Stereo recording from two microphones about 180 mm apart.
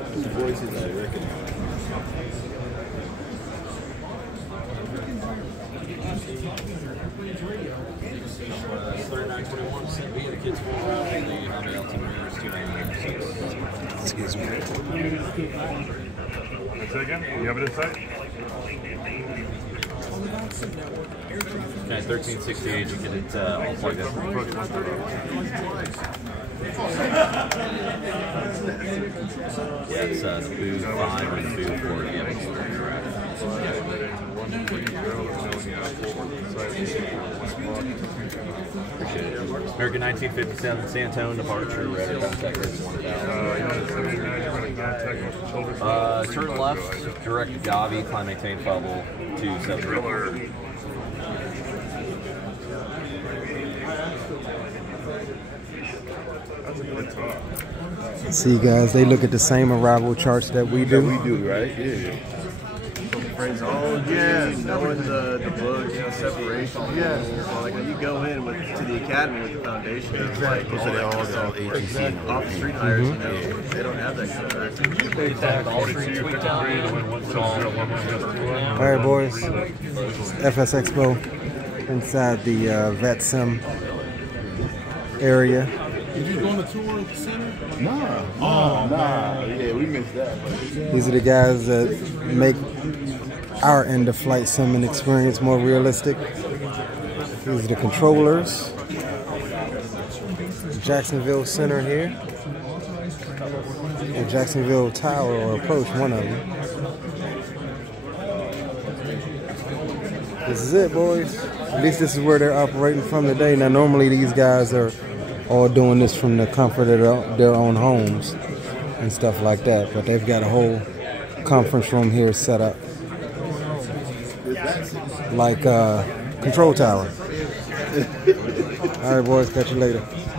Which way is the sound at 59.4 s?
15° right (ahead or behind).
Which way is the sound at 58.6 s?
30° right (ahead or behind).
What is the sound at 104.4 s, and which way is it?
Speech, 30° right (ahead or behind).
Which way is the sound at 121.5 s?
25° right (ahead or behind).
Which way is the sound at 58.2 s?
15° right (ahead or behind).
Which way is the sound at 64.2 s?
15° right (ahead or behind).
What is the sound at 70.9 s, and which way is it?
Speech, 5° right (ahead or behind).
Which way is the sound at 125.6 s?
25° right (ahead or behind).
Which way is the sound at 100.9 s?
15° right (ahead or behind).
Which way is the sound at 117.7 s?
45° right (ahead or behind).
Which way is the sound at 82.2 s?
5° right (ahead or behind).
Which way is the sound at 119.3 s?
45° right (ahead or behind).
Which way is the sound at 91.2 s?
15° right (ahead or behind).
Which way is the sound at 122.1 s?
40° right (ahead or behind).